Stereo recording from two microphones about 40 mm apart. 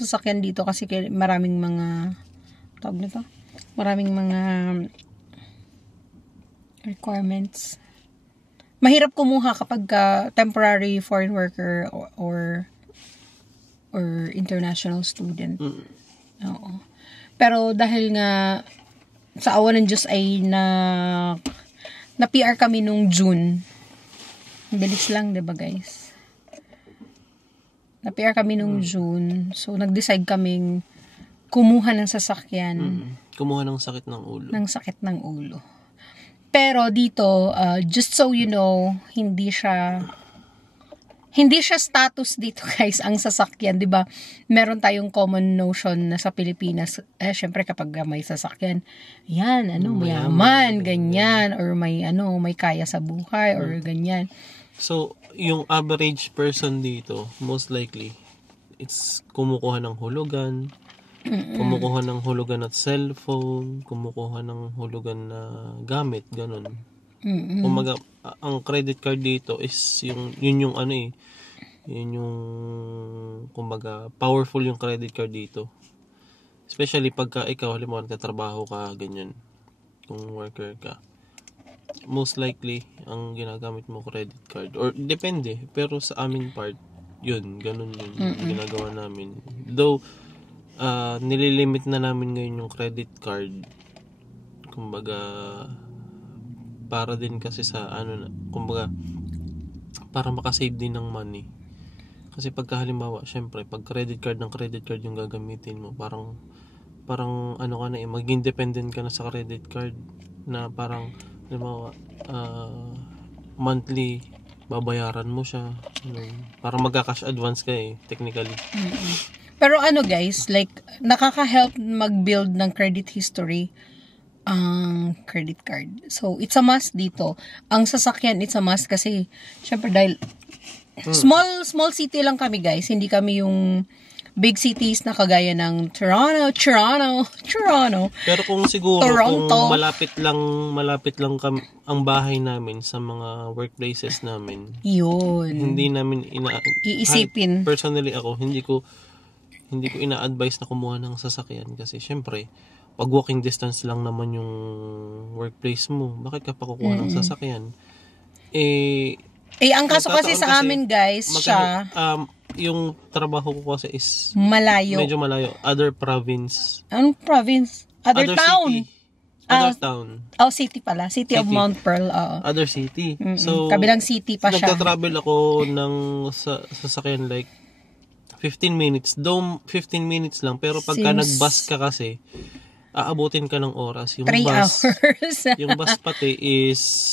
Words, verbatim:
sasakyan dito kasi maraming mga tawag nito, maraming mga requirements. Mahirap kumuha kapag uh, temporary foreign worker or or, or international student. Mm. Oo. Pero dahil nga sa awa ng Diyos ay na na P R kami nung June. Bilis lang, 'di ba, guys? Na P R kami nung mm. June. So nag-decide kaming kumuha ng sasakyan. Mm. Kumuha ng sakit ng ulo. Ng sakit ng ulo. Pero dito, uh, just so you know, hindi siya hindi siya status dito, guys, ang sasakyan, 'di ba? Meron tayong common notion na sa Pilipinas, eh syempre kapag may sasakyan, yan, ano, mayaman, ganyan, or may ano, may kaya sa buhay or ganyan. So, yung average person dito, most likely, it's kumukuha ng hulugan, Mm-mm. kumukuha ng hulugan at cellphone, kumukuha ng hulugan na gamit, ganun. Mm-mm. Kumaga, ang credit card dito is yung yun yung ano eh, yun yung kumbaga powerful yung credit card dito. Especially pagka ikaw halimbawa nagtatrabaho ka ganyan, kung worker ka. Most likely ang ginagamit mo credit card or depende, pero sa aming part yun, ganun yun yung ginagawa namin. Though Uh, nililimit na namin ngayon yung credit card, kumbaga para din kasi sa ano, kumbaga para makasave din ng money. Kasi pagka halimbawa, syempre pag credit card ng credit card yung gagamitin mo, parang parang ano ka na eh, maging dependent ka na sa credit card na parang halimbawa uh, monthly babayaran mo siya, ano, parang magka-cash advance ka eh technically. Mm-hmm. Pero ano guys, like, nakaka-help mag-build ng credit history ang um, credit card. So, it's a must dito. Ang sasakyan, it's a must kasi, syempre dahil, small, small city lang kami guys. Hindi kami yung big cities na kagaya ng Toronto, Toronto, Toronto. Pero kung siguro, Toronto. Kung malapit lang, malapit lang kami, ang bahay namin sa mga workplaces namin. Yun. Hindi namin ina- iisipin. Personally ako, hindi ko, hindi ko ina-advise na kumuha ng sasakyan kasi syempre, pag walking distance lang naman yung workplace mo, bakit ka pa kukuha mm-hmm. ng sasakyan? Eh, eh ang kaso kasi sa kasi, amin guys, magka, siya, um, yung trabaho ko kasi is malayo. Medyo malayo. Other province. Anong province? Other, other town. City. Other uh, town. Oh, city pala. City, city. of Mount Pearl. Uh. Other city. Mm-hmm. So, kabilang city pa siya. Nagta-travel ako ng sa, sasakyan like fifteen minutes. Though fifteen minutes lang. Pero pagka Since... nag-bus ka kasi, aabutin ka ng oras. Yung three bus, hours. Yung bus pati is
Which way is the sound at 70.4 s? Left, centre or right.
Right.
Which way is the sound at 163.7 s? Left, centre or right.
Right.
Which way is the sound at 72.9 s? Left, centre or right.
Right.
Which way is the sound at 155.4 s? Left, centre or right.
Right.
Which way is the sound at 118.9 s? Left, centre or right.
Right.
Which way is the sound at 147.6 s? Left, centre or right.
Right.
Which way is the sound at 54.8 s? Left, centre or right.
Right.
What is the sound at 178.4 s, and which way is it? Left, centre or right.
Speech, right.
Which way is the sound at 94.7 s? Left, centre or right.
Right.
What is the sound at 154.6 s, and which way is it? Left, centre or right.
Mantra, right.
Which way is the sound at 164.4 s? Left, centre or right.
Centre.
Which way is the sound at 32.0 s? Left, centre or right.
Centre.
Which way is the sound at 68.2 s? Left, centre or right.
Right.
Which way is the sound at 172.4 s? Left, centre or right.
Right.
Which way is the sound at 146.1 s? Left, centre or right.
Right.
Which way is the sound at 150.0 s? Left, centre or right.
Right.